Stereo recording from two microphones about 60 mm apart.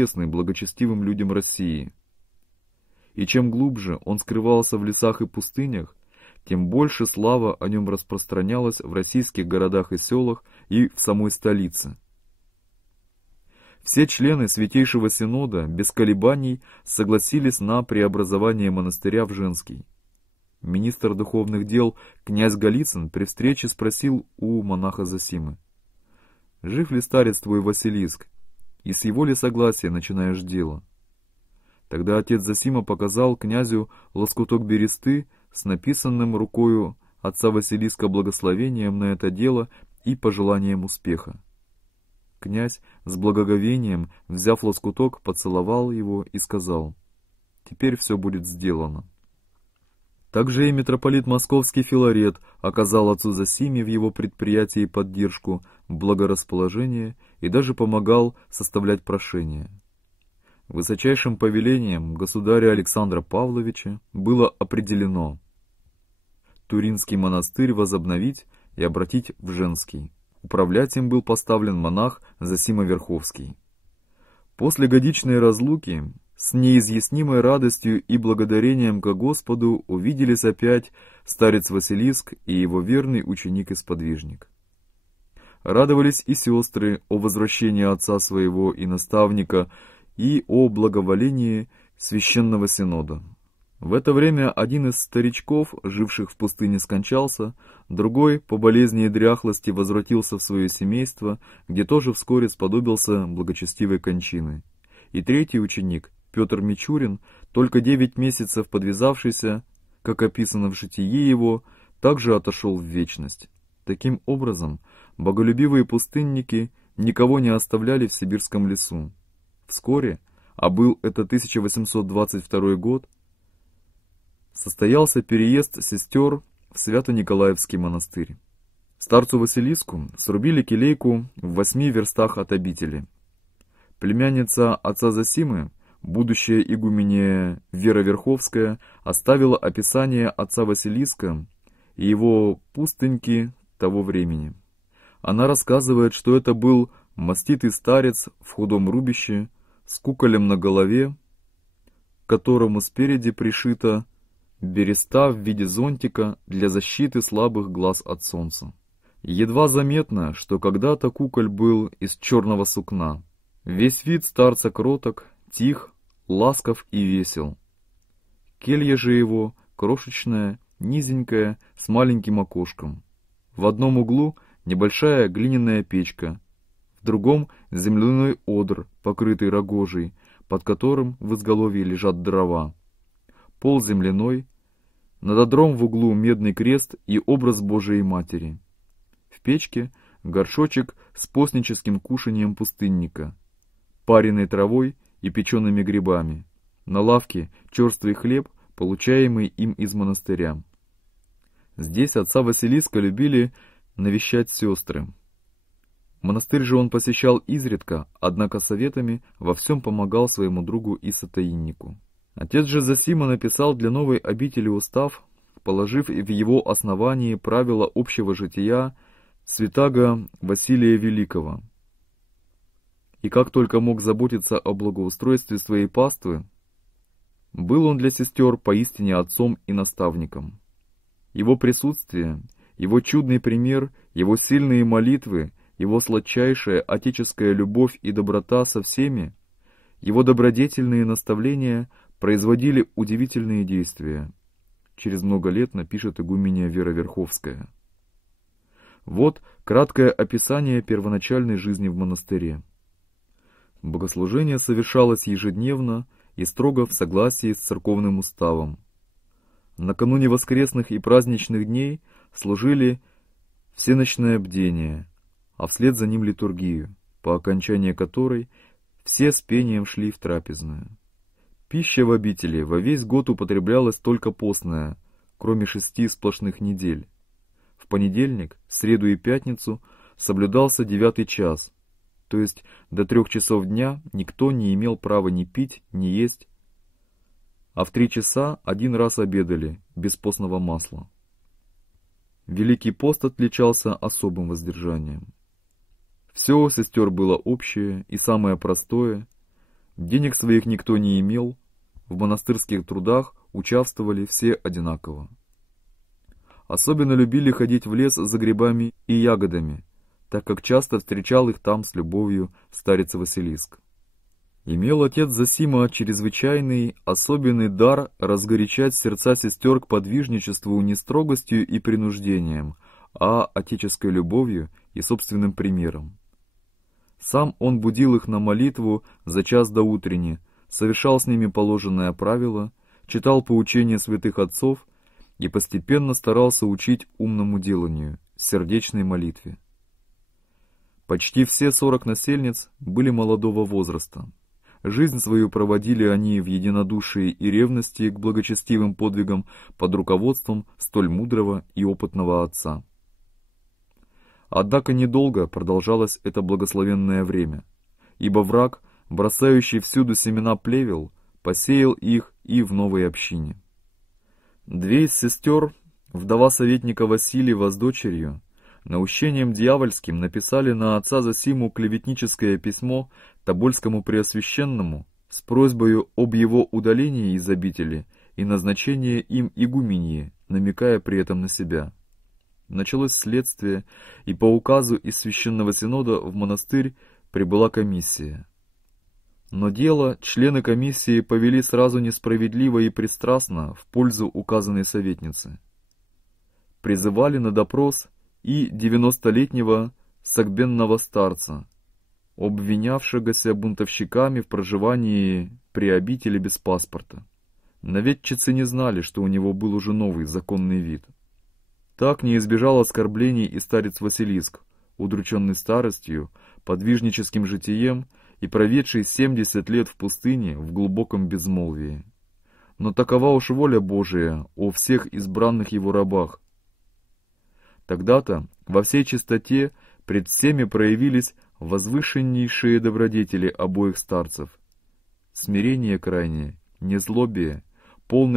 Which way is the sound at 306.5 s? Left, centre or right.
Left.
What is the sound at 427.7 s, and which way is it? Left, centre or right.
Speech, left.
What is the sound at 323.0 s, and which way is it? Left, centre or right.
Speech, left.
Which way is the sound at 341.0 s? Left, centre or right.
Left.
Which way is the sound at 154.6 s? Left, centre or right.
Left.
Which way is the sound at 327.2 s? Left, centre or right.
Left.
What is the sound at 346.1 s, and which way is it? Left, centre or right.
Speech, left.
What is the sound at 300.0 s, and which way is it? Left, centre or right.
Speech, left.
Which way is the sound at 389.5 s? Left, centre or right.
Left.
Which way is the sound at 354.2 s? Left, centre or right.
Left.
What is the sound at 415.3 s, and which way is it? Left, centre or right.
Speech, left.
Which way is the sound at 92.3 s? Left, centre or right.
Left.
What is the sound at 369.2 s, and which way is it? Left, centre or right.
Speech, left.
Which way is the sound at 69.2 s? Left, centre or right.
Left.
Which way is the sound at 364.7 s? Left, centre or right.
Left.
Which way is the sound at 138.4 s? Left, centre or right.
Left.